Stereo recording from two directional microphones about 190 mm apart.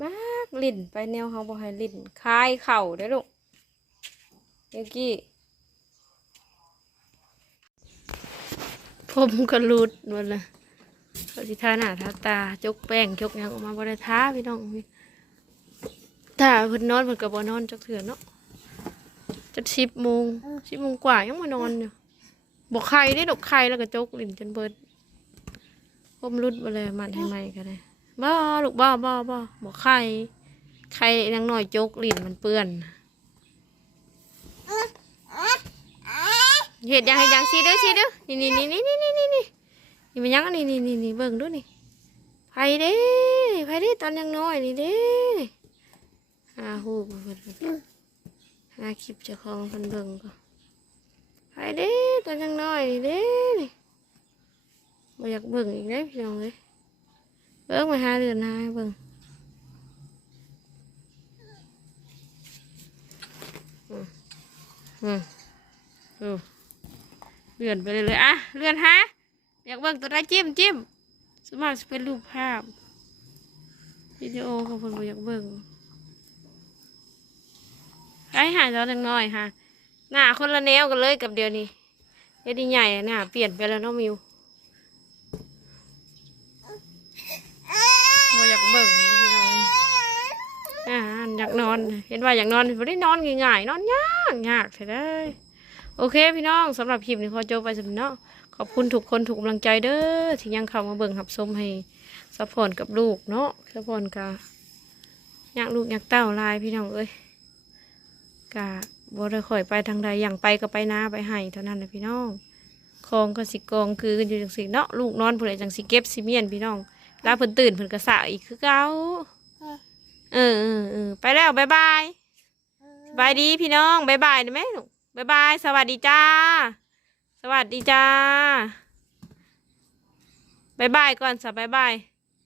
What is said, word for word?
มากลิ้นไปแนวเฮาบ่ให้ลิ้นคายเข่าเด้อลูกเมื่อกี้ผมก็รูดหมดเลยเขาสิทาหน้าทาตาจกแป้งจกยังออกมาบ่ได้ทาพี่น้องถ้าเพิ่นนอนเพิ่นก็บ่นอนจักเทื่อเนาะจะสิบโมงสิบโมงกว่ายังมานอนอยู่บอกไข่ได้ดอกไข่แล้วก็จกลิ้นจนเบิดผมรุดไปเลยมันให้ใหม่กันเลยบ้าลูกบ้าบ้าบ้าบอกไข่ไข่ยังหน่อยจกลิ้นมันเปื้อนเห็ดยังเห็ดยังซีด้วยซีด้วยนี่นี่นี่นี่นี่นี่นี่นี่มันยังนี่นี่นี่นี่เบิ่งด้วยนี่ไผ่เด้ไผ่เด้ตอนยังน้อยนี่เด้อาหูเบิ่งหาคลิปเจ้าของคนเบิ่งก็ไปเด้ตอนยังน้อยนี่เด้นี่บ่อยากเบิ่งอีกได้พี่น้องเลยเบิ่งมาหาเดือนหาเบิ่งอืมอืมอืมเลื่อนไปเลยเลยอ่ะเลื่อนหาอยากเบิ่งตัวใดจิ้มจิ้มสมมติเป็นรูปภาพวิดีโอของคนบ่อยากเบิ่งไอ้หาเราหนึ่งน้อยค่ะหน้าคนละแนวกันเลยกับเดียวนี้เดี๋ยวนี้ใหญ่หน้าเปลี่ยนไปแล้วน้องมิวโมอยากเบิ่งอ่าอยากนอนเห็นว่าอยากนอนไม่ได้นอนง่ายๆนอนยากยากใช่ได้โอเคพี่น้องสำหรับคลิปนี้ขอจบไปสำหรับน้องขอบคุณทุกคนทุกกำลังใจเด้อที่ยังเข้ามาเบิ่งหับชมให้ซัพพอร์ตกับลูกเนาะซัพพอร์ตกับอยากลูกอยากเต้าลายพี่น้องเอ้ยกะบ่ได้ค่อยไปทางใดอย่างไปก็ไปนาไปให้เท่านั้นนะพี่น้องคลองก็สิกองคือกันอยู่จังสิเนาะลูกนอนผู้ใดจังสิเก็บสิเมียนพี่น้องลาเพิ่นตื่นเพิ่นก็สะอีกคือเก่าเออเออเออไปแล้วบ๊ายบายสบายดีพี่น้องบ๊ายบายได้ไหมลูกบ๊ายบายสวัสดีจ้าสวัสดีจ้าบ๊ายบายก่อนสบายบาย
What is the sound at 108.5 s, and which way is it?
Speech, 5° left (ahead or behind).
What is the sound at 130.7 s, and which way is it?
A woman's voice, 10° left (ahead or behind).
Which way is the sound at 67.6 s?
5° left (ahead or behind).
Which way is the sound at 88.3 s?
45° left (ahead or behind).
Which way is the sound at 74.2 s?
Centre (ahead or behind).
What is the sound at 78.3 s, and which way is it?
Speech, centre (ahead or behind).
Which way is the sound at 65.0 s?
15° left (ahead or behind).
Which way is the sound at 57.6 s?
5° left (ahead or behind).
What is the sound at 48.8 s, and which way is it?
Speech, 5° left (ahead or behind).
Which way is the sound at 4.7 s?
5° left (ahead or behind).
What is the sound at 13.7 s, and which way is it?
A woman's voice, 5° left (ahead or behind).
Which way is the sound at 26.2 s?
15° left (ahead or behind).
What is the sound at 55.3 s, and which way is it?
A woman's voice, 10° left (ahead or behind).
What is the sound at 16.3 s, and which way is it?
A woman's voice, 5° left (ahead or behind).